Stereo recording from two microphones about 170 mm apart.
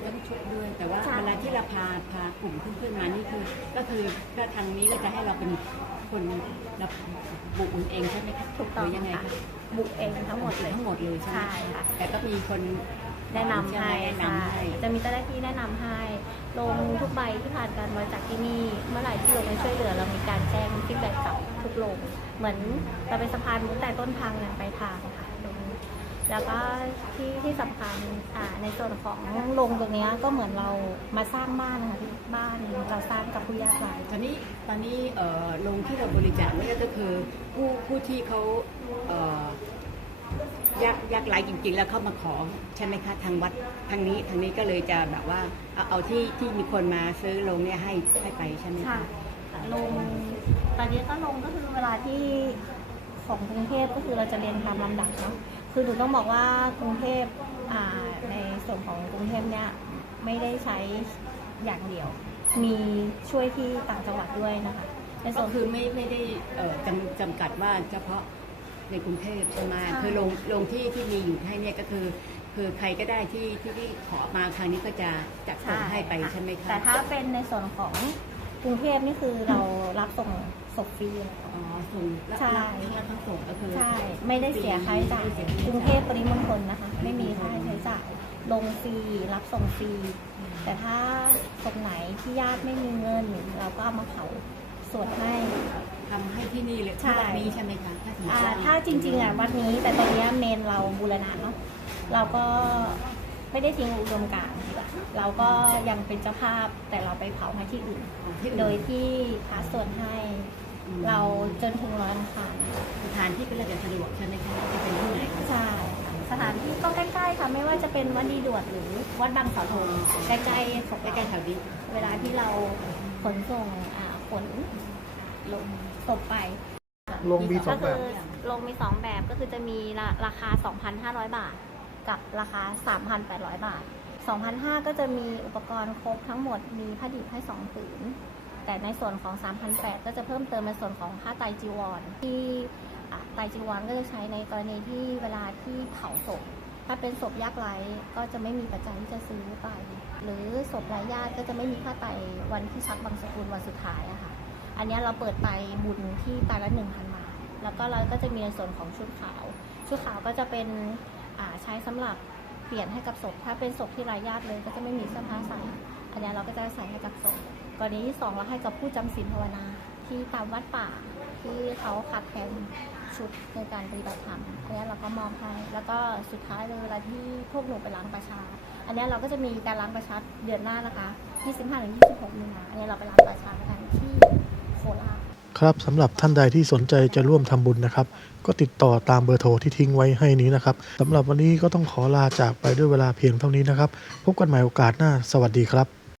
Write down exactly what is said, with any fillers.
ต้องช่วยด้วยแต่ว่าเวลาที่เราพาพากลุ่มเพื่อนๆมานี่คือก็คือก็ทางนี้ก็จะให้เราเป็นคนเราบุกเองใช่ไหมคะถูกต้องยังไงคะบุกเองทั้งหมดเลยทั้งหมดเลยใช่ค่ะแต่ก็มีคนแนะนำให้ใช่จะมีเจ้าหน้าที่แนะนำให้ลงทุกใบที่ผ่านการบริจาคที่นี่เมื่อไหร่ที่ลงไปช่วยเหลือเรามีการแจ้งฟีดแบ็กกลับทุกลงเหมือนเราเป็นสะพานมุ้งแต่ต้นทางนั้นไปทางค่ะแล้วก็ที่ที่สำคัญในส่วนของโรงตรงนี้ก็เหมือนเรามาสร้างบ้านนะคะที่บ้านเราสร้างกับผู้ยากไร้ตอนนี้ตอนนี้โรงที่เราบริจาคนี่ก็คือผู้ผู้ที่เขายากยากไร้จริงๆแล้วเข้ามาขอใช่ไหมคะทางวัดทางนี้ทางนี้ก็เลยจะแบบว่าเอาเอาที่ที่มีคนมาซื้อโรงเนี่ยให้ให้ไปใช่ไหมคะโรงตอนนี้ก็โรงก็คือเวลาที่ของกรุงเทพก็คือเราจะเรียนตามลำดับเนาะคือหนูต้องบอกว่ากรุงเทพในส่วนของกรุงเทพเนี่ยไม่ได้ใช้อย่างเดียวมีช่วยที่ต่างจังหวัดด้วยนะคะในส่วนคือไม่ไม่ได้จำจำกัดว่าเฉพาะในกรุงเทพใช่ไหมคือโรงโรงที่ที่มีอยู่ให้เนี่ยก็คือคือใครก็ได้ที่ที่ที่ขอมาครั้งนี้ก็จะจัดส่งให้ไปใช่ไหมคะแต่ถ้าเป็นในส่วนของกรุงเทพนี่คือเรารับส่งส่งฟรีอ๋อส่งใช่ทั้งส่งก็คือใช่ไม่ได้เสียค่าใช้จ่ายกรุงเทพปริมณฑลนะคะไม่มีค่าใช้จ่ายลงฟรีรับส่งฟรีแต่ถ้าตรงไหนที่ญาติไม่มีเงินเราก็เอามาเผาสวดให้ทำให้ที่นี่เลยที่วัดนี้ใช่ไหมคะถ้าจริงๆอ่ะวัดนี้แต่ตอนนี้เมนเราบูรณะเนาะเราก็ไม่ได้ทิ้งอุดมการณ์เราก็ยังเป็นเจ้าภาพแต่เราไปเผาให้ที่อื่นโดยที่พระสวดให้เราจนถึงร้อยค่ะสถานที่ก็เลยจะสะดวกใช่ไหมคะจะเป็นที่ไหนใช่สถานที่ก็ใกล้ๆค่ะไม่ว่าจะเป็นวัดดีด่วนหรือวัดบางเสาธงใกล้ๆของใกล้ๆแถวนี้เวลาที่เราขนส่งขนลงศพไปลงมีสองแบบลงมีสองแบบก็คือจะมีราคา สองพันห้าร้อย บาทกับราคา สามพันแปดร้อย บาท สองพันห้าร้อย ก็จะมีอุปกรณ์ครบทั้งหมดมีผ้าดิบให้สองผืนแต่ในส่วนของ สามพันแปดร้อย ก็จะเพิ่มเติมในส่วนของผ้าไตรจีวรที่ไตรจีวรก็จะใช้ในกรณีที่เวลาที่เผาศพถ้าเป็นศพยากไร้ก็จะไม่มีปัจจัยที่จะซื้อไปหรือศพไร้ญาติก็จะไม่มีผ้าไตรวันที่ชักบังสกุลวันสุดท้ายอะค่ะอันนี้เราเปิดไปบุญที่ตาละ หนึ่งพัน บาทแล้วก็เราก็จะมีในส่วนของชุดขาวชุดขาวก็จะเป็นใช้สำหรับเปลี่ยนให้กับศพถ้าเป็นศพที่ไร้ญาติเลยก็จะไม่มีเสื้อผ้าใส่อันนี้เราก็จะใส่ให้กับศพกรณีที่สองเราให้กับผู้จำศีลภาวนาที่ตามวัดป่าที่เขาขาดแคลนชุดในการปฏิบัติธรรมอันนี้เราก็มอบให้แล้วก็สุดท้ายเลยเวลาที่พวกหนูไปล้างประชาอันนี้เราก็จะมีการล้างประชาเดือนหน้านะคะยี่สิบห้าถึงยี่สิบหกมีนาอันนี้เราไปล้างประชากันที่โคราชครับสำหรับท่านใดที่สนใจจะร่วมทำบุญนะครับก็ติดต่อตามเบอร์โทรที่ทิ้งไว้ให้นี้นะครับสำหรับวันนี้ก็ต้องขอลาจากไปด้วยเวลาเพียงเท่านี้นะครับพบกันใหม่โอกาสหน้าสวัสดีครับ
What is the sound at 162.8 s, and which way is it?
A woman's voice, 30° right (ahead or behind).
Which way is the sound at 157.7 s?
25° right (ahead or behind).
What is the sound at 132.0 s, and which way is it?
Speech, 20° right (ahead or behind).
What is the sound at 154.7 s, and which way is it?
A woman's voice, 25° right (ahead or behind).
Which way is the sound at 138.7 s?
25° right (ahead or behind).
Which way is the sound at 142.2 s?
20° right (ahead or behind).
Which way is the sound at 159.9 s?
30° right (ahead or behind).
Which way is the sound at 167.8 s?
30° right (ahead or behind).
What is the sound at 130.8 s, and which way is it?
A woman's voice, 10° right (ahead or behind).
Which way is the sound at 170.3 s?
25° right (ahead or behind).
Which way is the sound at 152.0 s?
20° right (ahead or behind).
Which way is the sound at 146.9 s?
25° right (ahead or behind).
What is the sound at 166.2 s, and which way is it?
A woman's voice, 25° right (ahead or behind).